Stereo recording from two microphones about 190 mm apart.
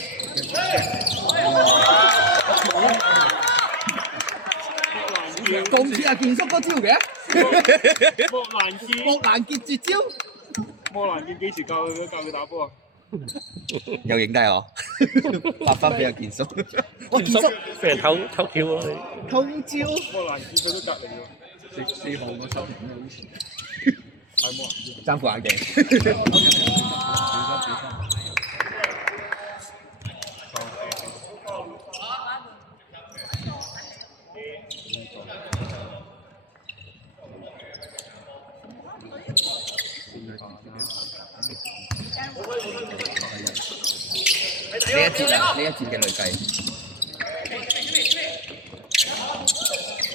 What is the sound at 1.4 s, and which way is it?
Basketball bounce, 70° left (ahead or behind).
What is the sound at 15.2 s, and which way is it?
Speech, 25° right (ahead or behind).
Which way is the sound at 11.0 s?
35° left (ahead or behind).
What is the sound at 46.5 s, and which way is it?
Speech, 15° right (ahead or behind).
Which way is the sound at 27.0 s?
70° left (ahead or behind).